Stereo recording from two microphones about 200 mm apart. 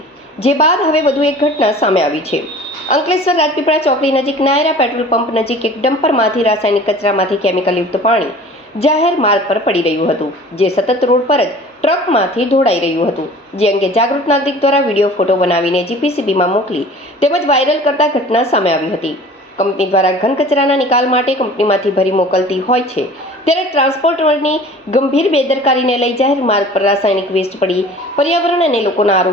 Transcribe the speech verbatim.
જે બાદ હવે વધુ એક ઘટના સામે આવી છે। અંકલેશ્વર રાજપીપળા ચોકડી નજીક નાયરા પેટ્રોલ પંપ નજીક એક ડમ્પરમાંથી રાસાયણિક કચરામાંથી કેમિકલયુક્ત પાણી જાહેર માર્ગ પર પડી રહ્યું હતું, જે સતત રોડ પર જ ટ્રકમાંથી ઢોળાઈ રહ્યું હતું, જે અંગે જાગૃત નાગરિક દ્વારા વિડીયો ફોટો બનાવીને જીપીસીબીમાં મોકલી તેમજ વાયરલ કરતા ઘટના સામે આવી હતી। કંપની દ્વારા ઘન કચરાના નિકાલ માટે કંપનીમાંથી ભરી મોકલતી હોય છે, ત્યારે ટ્રાન્સપોર્ટરની ગંભીર બેદરકારીને લઈ જાહેર માર્ગ પર રાસાયણિક વેસ્ટ પડી પર્યાવરણ અને લોકોના આરોગ્ય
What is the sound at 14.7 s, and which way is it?
A woman's voice, 30° left (ahead or behind).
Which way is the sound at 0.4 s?
30° left (ahead or behind).